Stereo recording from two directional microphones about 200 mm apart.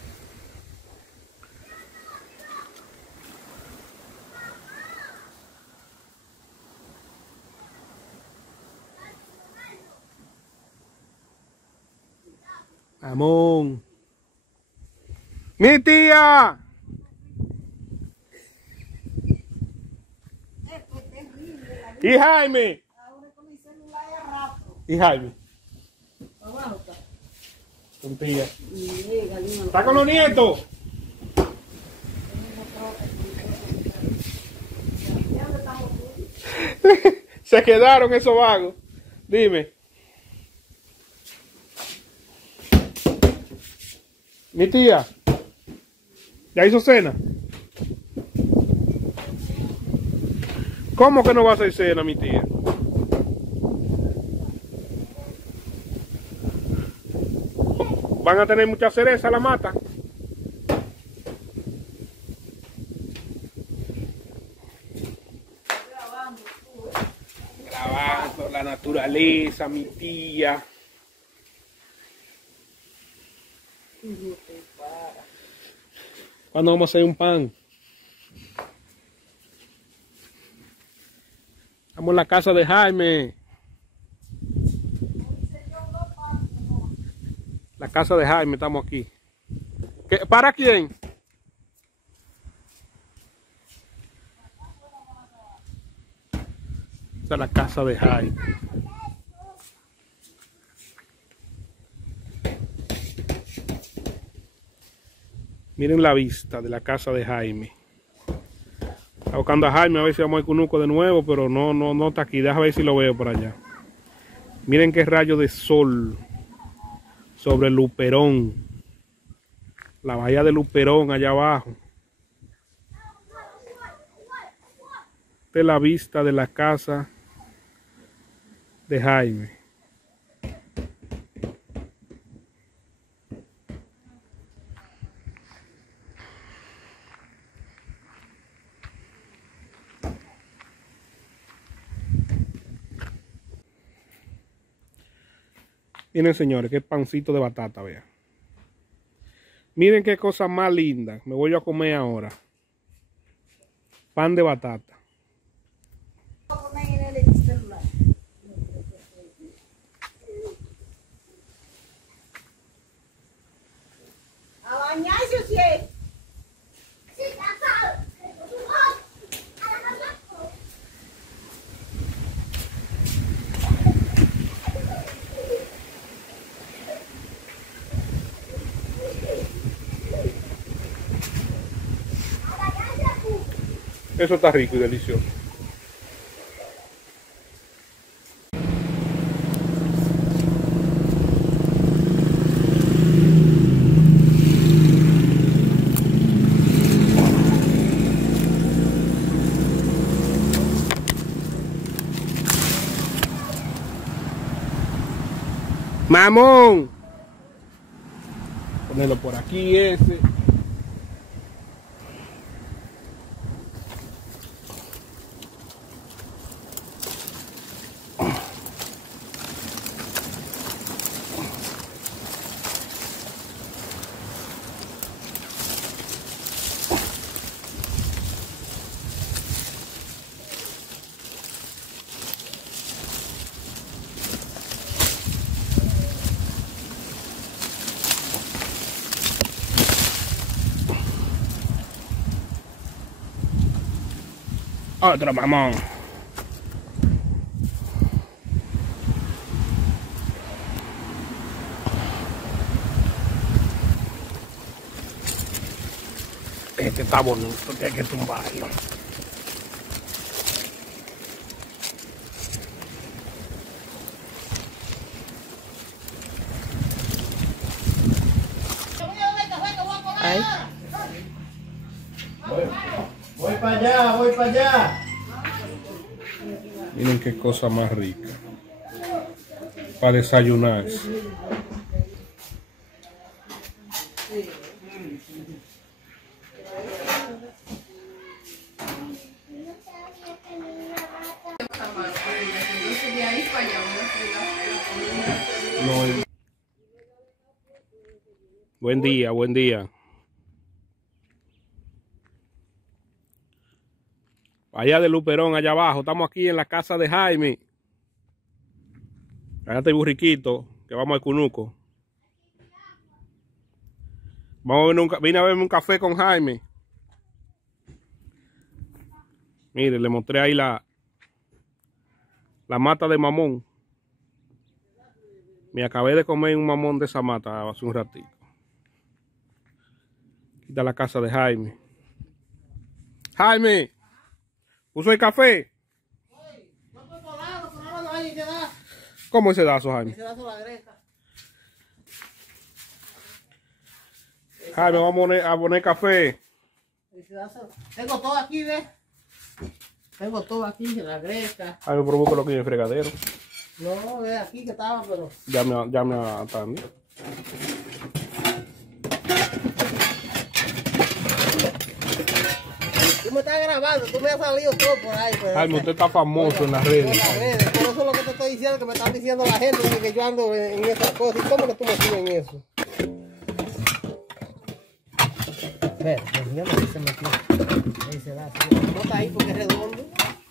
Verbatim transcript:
Among Mitia. Y Jaime. Y Jaime. Con tía. ¿Está con los nietos? Se quedaron esos vagos. Dime. Mi tía, ¿ya hizo cena? ¿Cómo que no va a hacer cena, mi tía? ¿Van a tener mucha cereza a la mata? Grabando la naturaleza, mi tía. ¿Cuándo vamos a hacer un pan? Estamos en la casa de Jaime. La casa de Jaime, estamos aquí. ¿Qué, ¿Para quién? Esta es la casa de Jaime. Miren la vista de la casa de Jaime. Está buscando a Jaime a ver si vamos a Cunuco de nuevo, pero no, no, no está aquí. Déjame ver si lo veo por allá. Miren qué rayo de sol sobre el Luperón. La bahía de Luperón allá abajo. Esta es la vista de la casa de Jaime. Miren, señores, qué pancito de batata, vean. Miren qué cosa más linda. Me voy a comer ahora. Pan de batata. A bañarse usted. Eso está rico y delicioso. Mamón. Ponerlo por aquí ese. Otro mamón. Este está bonito, que hay que tumbarlo. Ay. Voy para allá, voy para allá. Miren qué cosa más rica. Para desayunar. Buen día, buen día. Allá de Luperón, allá abajo. Estamos aquí en la casa de Jaime. Allá está el burriquito, que vamos al Cunuco. Vamos a ver un, vine a beberme un café con Jaime. Mire, le mostré ahí la, la mata de mamón. Me acabé de comer un mamón de esa mata hace un ratito. Aquí está la casa de Jaime. Jaime. ¿Puso el café? Sí, yo estoy colado, pero ahora no hay que dar. ¿Cómo ese dazo, Jaime? Ese dazo la greca. Jaime, vamos a poner, a poner café. Ese dazo. Tengo todo aquí, ¿ves? Tengo todo aquí, la greca. Jaime, provoco lo que hay en el fregadero. No, ve aquí que estaba, pero... Llame a, llame a Tania. Tú me estás grabando, tú me has salido todo por ahí. Pues, Jaime, usted está famoso por en las redes. En las redes. Por eso es lo que te estoy diciendo, que me están diciendo la gente que yo ando en, en esas cosas. ¿Y cómo que tú me sigues en eso? Ve, el mío me dice metió. Ahí se da. No está ahí porque es redondo.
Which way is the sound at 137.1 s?
Centre (ahead or behind).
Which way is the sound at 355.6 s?
5° left (ahead or behind).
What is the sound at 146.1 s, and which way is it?
A man's voice, 10° right (ahead or behind).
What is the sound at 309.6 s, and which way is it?
Speech, 5° right (ahead or behind).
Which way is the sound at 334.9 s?
10° left (ahead or behind).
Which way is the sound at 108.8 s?
Centre (ahead or behind).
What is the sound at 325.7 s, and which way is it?
Speech, 10° right (ahead or behind).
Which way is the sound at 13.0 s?
20° left (ahead or behind).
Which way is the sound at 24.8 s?
15° right (ahead or behind).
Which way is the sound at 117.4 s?
5° left (ahead or behind).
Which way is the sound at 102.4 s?
60° left (ahead or behind).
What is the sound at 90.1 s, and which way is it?
Speech, 20° left (ahead or behind).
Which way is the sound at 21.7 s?
5° right (ahead or behind).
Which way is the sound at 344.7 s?
25° left (ahead or behind).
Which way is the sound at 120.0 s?
5° left (ahead or behind).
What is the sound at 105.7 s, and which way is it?
Speech, 5° left (ahead or behind).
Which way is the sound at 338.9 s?
20° left (ahead or behind).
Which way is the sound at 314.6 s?
Centre (ahead or behind).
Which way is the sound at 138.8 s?
Centre (ahead or behind).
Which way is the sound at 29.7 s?
30° right (ahead or behind).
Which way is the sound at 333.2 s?
20° left (ahead or behind).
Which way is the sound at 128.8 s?
5° left (ahead or behind).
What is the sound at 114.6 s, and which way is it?
Speech, 5° left (ahead or behind).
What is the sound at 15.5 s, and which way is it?
Speech, 15° left (ahead or behind).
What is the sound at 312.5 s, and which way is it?
Children playing, 60° left (ahead or behind).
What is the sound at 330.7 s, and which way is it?
Speech, 5° right (ahead or behind).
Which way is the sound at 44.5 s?
15° left (ahead or behind).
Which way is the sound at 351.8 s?
10° right (ahead or behind).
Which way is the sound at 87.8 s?
15° left (ahead or behind).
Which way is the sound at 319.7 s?
5° left (ahead or behind).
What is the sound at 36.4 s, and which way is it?
Speech, 10° left (ahead or behind).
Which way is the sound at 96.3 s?
15° right (ahead or behind).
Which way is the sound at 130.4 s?
10° right (ahead or behind).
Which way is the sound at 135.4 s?
Centre (ahead or behind).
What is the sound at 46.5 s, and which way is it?
Speech, 15° left (ahead or behind).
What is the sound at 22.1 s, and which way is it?
A man's voice, 20° right (ahead or behind).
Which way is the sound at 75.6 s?
40° left (ahead or behind).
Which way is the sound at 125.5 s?
5° left (ahead or behind).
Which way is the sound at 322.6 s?
5° right (ahead or behind).